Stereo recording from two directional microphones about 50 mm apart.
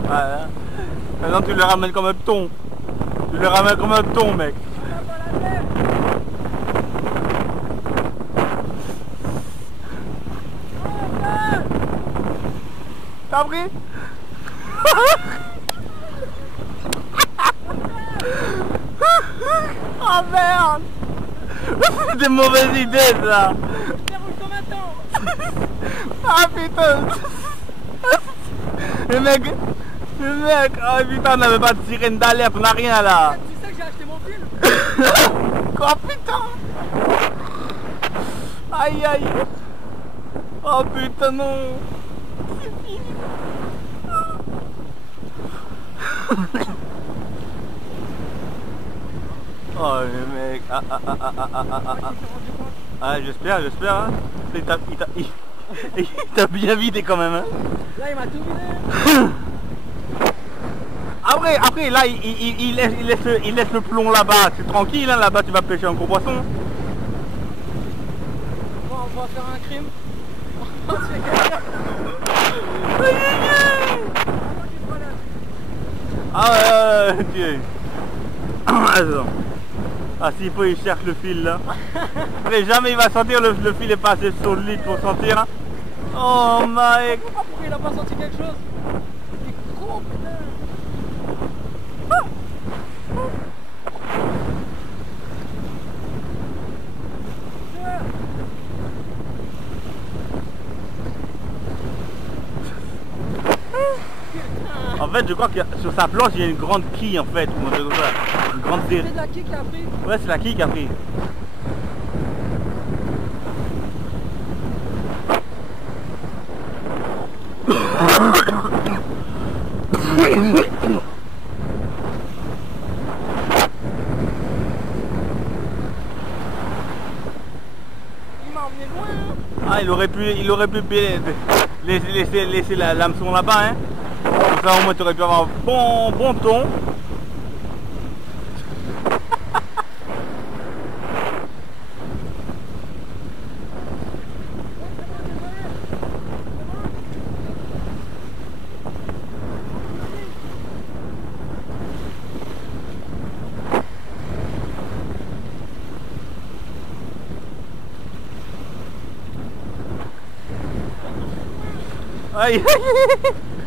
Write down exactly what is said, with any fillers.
Voilà. Maintenant tu les ramènes comme un thon. Tu les ramènes comme un thon, mec. T'as pris? Oh merde. C'est des mauvaises idées ça. Ah putain. Le mec, le mec, oh putain, on n'avait pas de sirène d'alerte, on n'a rien là. Tu sais que j'ai acheté mon film. Quoi putain. Aïe aïe. Oh putain non. C'est fini. Oh le mec. Ah ah ah ah ah ah ah ah. Ah j'espère, j'espère hein. Il t'a il il t'a bien vidé quand même hein. Là il m'a tout vidé. Après, après là il, il, il, laisse, il, laisse, il laisse le plomb là-bas, c'est tranquille hein, là-bas tu vas pêcher un gros poisson. Bon, on va faire un crime. On va se faire ah ouais, ouais, tu es. Ah s'il faut il cherche le fil là. Après jamais il va sentir, le, le fil est pas assez solide pour sentir hein. Oh mec. Pourquoi il a pas senti quelque chose? C'est gros putain. En fait je crois que sur sa planche il y a une grande quille en fait. Une grande dérive. C'est la quille qui a pris. Ouais c'est la quille qui a pris. Ah il aurait pu, il aurait pu laisser, laisser, laisser l'hameçon là-bas hein. Comme ça au moins tu aurais pu avoir un bon, bon ton. Aïe.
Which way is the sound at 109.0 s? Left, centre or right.
Centre.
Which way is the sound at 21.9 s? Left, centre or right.
Centre.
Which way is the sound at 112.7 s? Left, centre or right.
Centre.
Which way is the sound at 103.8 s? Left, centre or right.
Centre.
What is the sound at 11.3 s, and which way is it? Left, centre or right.
Boat, centre.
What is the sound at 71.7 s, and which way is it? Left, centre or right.
Vehicle, centre.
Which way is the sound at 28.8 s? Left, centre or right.
Centre.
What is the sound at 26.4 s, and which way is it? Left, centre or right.
Speech, centre.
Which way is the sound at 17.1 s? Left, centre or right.
Centre.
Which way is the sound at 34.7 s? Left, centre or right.
Centre.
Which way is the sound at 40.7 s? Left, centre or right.
Centre.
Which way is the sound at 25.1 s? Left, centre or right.
Centre.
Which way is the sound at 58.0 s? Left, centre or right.
Right.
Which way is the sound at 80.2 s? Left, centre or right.
Centre.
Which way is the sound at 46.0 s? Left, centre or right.
Centre.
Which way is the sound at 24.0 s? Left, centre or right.
Centre.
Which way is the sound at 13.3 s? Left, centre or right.
Centre.